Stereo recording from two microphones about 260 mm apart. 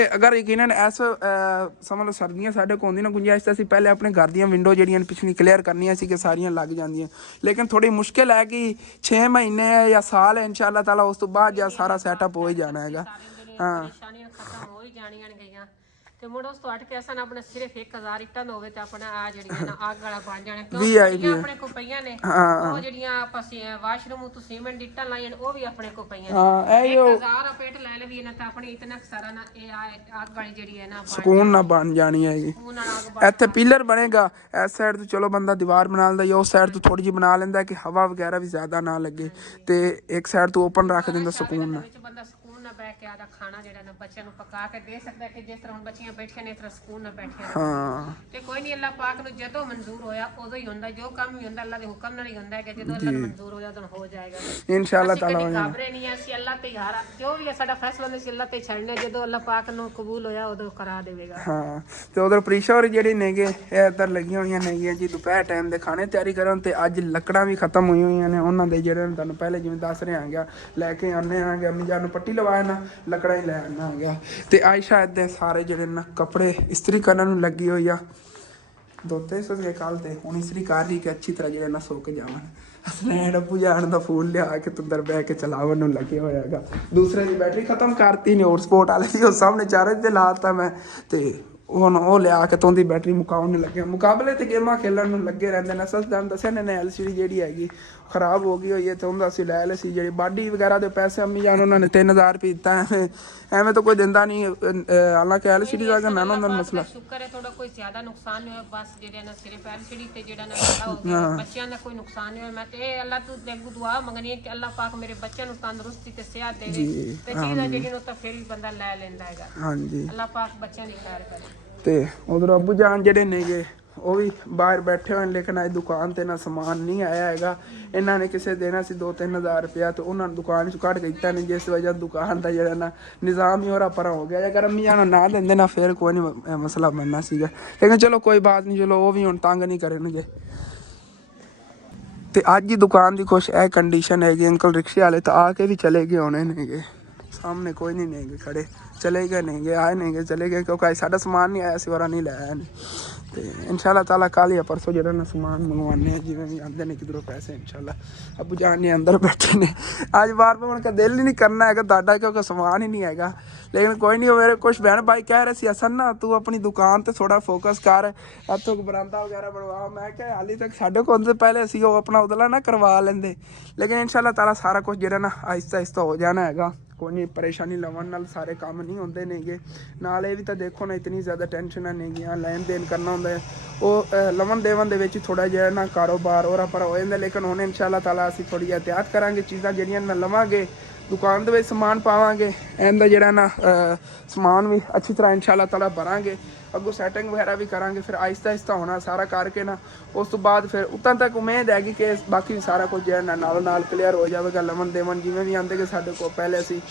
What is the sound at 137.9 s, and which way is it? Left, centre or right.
Speech, left.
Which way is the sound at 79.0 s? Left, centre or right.
Centre.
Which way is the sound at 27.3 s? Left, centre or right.
Centre.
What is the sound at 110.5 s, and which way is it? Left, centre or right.
A man's voice, left.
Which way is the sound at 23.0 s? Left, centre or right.
Centre.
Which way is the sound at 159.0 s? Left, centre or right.
Centre.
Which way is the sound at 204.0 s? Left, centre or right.
Centre.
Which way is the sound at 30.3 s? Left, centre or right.
Centre.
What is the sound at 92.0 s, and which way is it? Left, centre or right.
Speech, centre.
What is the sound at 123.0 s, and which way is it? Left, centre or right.
Speech, left.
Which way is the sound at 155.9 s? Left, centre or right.
Left.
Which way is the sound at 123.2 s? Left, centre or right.
Centre.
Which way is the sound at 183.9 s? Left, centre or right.
Centre.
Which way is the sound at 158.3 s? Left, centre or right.
Left.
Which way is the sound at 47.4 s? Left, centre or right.
Centre.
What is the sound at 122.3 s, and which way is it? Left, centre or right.
A man's voice, centre.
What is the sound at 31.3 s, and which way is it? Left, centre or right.
Speech, left.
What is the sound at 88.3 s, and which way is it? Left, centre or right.
Speech, left.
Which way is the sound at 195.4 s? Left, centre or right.
Left.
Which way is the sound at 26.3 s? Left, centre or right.
Left.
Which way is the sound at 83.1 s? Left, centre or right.
Left.